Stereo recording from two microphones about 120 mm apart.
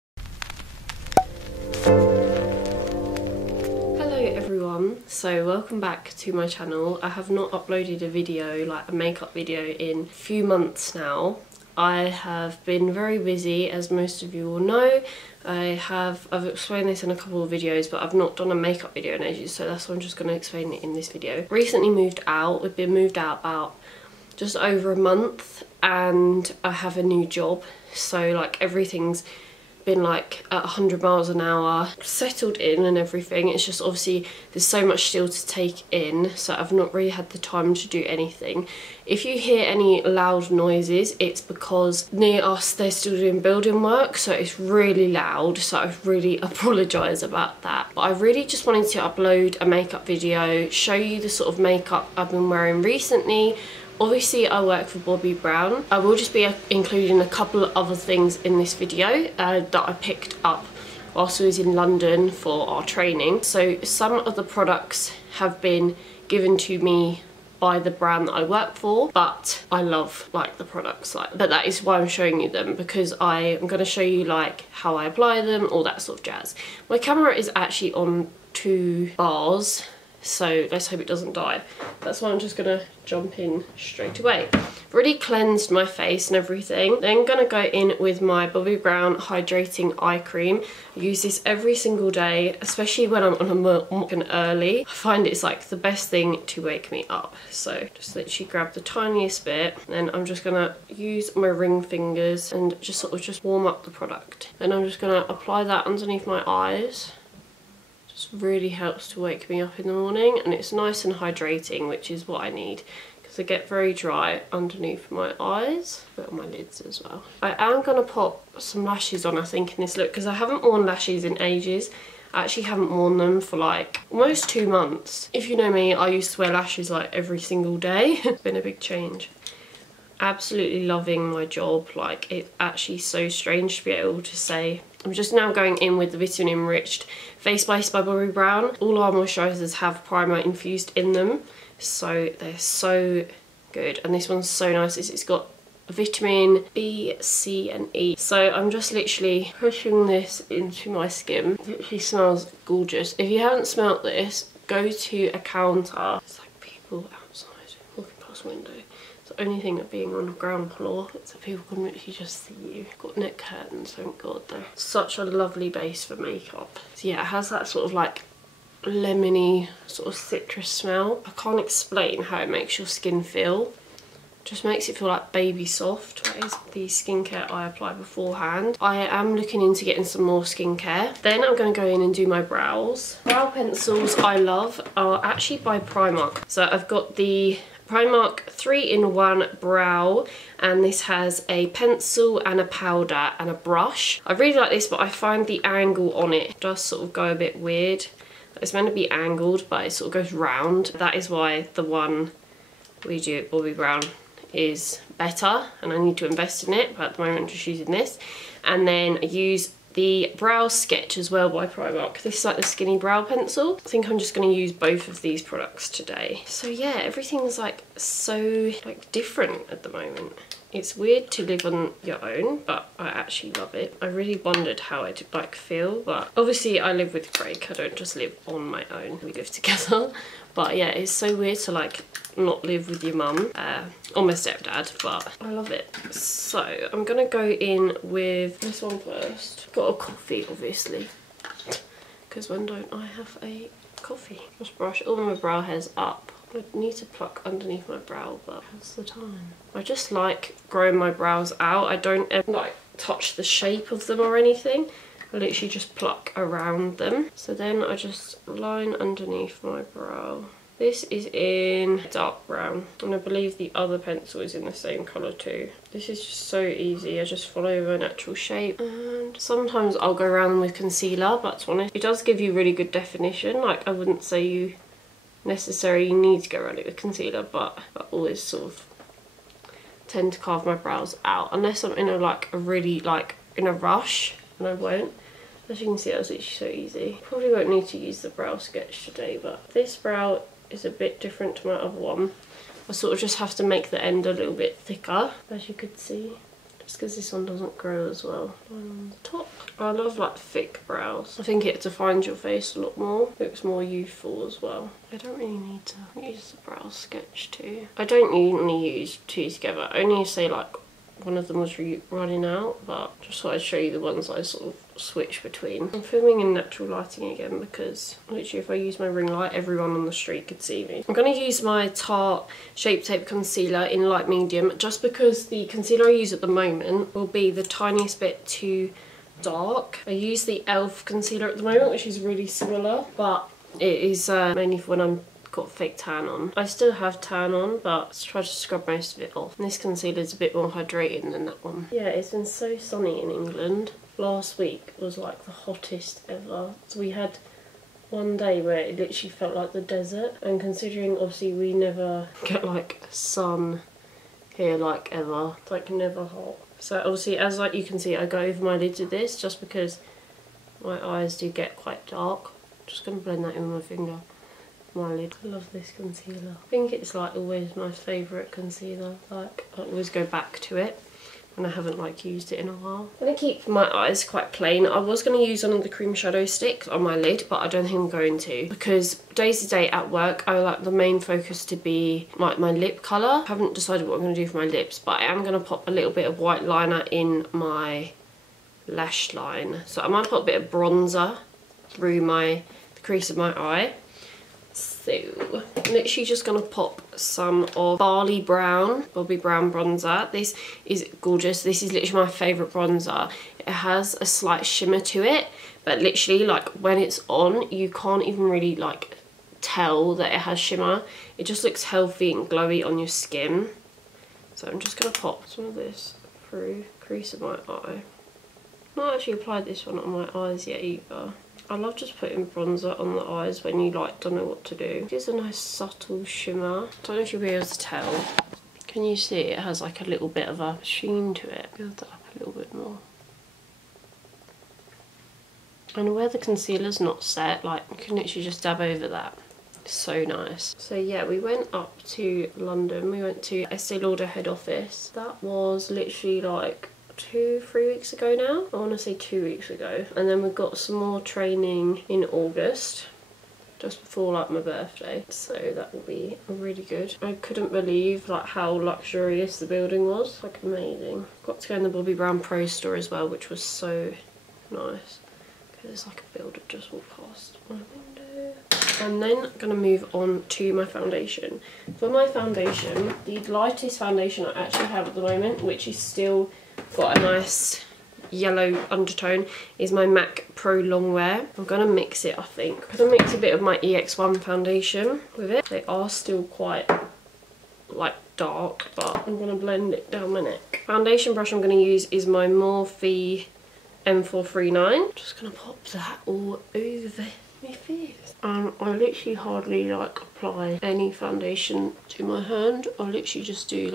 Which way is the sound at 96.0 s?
Centre (ahead or behind).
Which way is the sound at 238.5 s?
10° left (ahead or behind).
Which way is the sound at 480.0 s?
Centre (ahead or behind).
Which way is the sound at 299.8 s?
5° left (ahead or behind).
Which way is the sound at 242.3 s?
5° left (ahead or behind).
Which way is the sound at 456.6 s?
5° left (ahead or behind).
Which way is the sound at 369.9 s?
5° left (ahead or behind).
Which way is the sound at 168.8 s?
Centre (ahead or behind).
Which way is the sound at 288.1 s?
10° left (ahead or behind).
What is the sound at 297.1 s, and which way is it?
Speech, 5° left (ahead or behind).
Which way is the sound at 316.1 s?
5° left (ahead or behind).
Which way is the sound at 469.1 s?
5° left (ahead or behind).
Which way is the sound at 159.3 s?
5° left (ahead or behind).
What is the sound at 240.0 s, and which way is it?
Speech, 20° left (ahead or behind).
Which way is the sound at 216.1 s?
Centre (ahead or behind).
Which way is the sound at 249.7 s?
Centre (ahead or behind).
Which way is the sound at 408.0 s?
Centre (ahead or behind).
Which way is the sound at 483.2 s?
Centre (ahead or behind).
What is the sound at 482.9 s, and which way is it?
Speech, 20° left (ahead or behind).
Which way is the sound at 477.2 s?
Centre (ahead or behind).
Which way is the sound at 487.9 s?
Centre (ahead or behind).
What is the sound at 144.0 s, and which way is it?
Speech, centre (ahead or behind).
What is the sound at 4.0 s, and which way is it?
Speech, centre (ahead or behind).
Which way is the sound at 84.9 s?
Centre (ahead or behind).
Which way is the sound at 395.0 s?
10° left (ahead or behind).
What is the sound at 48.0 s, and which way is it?
Speech, centre (ahead or behind).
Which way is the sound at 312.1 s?
Centre (ahead or behind).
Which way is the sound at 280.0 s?
5° right (ahead or behind).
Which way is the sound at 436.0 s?
5° right (ahead or behind).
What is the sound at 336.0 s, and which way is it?
A woman's voice, centre (ahead or behind).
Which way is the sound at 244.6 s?
5° right (ahead or behind).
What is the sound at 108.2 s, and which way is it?
Speech, centre (ahead or behind).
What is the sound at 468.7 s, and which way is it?
Dishes, 15° left (ahead or behind).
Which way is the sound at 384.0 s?
5° left (ahead or behind).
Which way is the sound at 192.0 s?
Centre (ahead or behind).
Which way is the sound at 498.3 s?
5° right (ahead or behind).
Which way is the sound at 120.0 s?
5° left (ahead or behind).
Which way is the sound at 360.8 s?
Centre (ahead or behind).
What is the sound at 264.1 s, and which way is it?
Speech, centre (ahead or behind).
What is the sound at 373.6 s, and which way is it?
Speech, 15° right (ahead or behind).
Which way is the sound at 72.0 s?
Centre (ahead or behind).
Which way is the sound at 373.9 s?
Centre (ahead or behind).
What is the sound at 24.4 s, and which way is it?
Speech, centre (ahead or behind).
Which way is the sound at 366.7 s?
10° left (ahead or behind).